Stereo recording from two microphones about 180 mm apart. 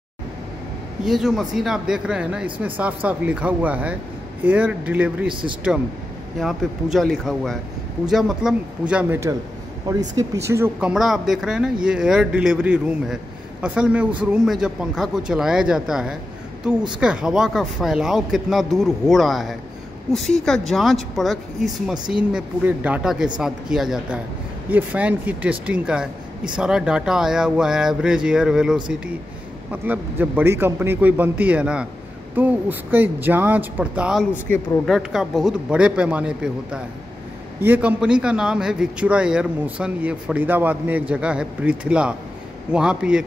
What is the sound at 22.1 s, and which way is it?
A man's voice, 5° right (ahead or behind).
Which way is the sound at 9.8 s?
20° right (ahead or behind).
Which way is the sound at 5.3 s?
25° right (ahead or behind).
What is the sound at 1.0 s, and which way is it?
Speech, centre (ahead or behind).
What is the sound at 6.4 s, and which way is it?
Speech, centre (ahead or behind).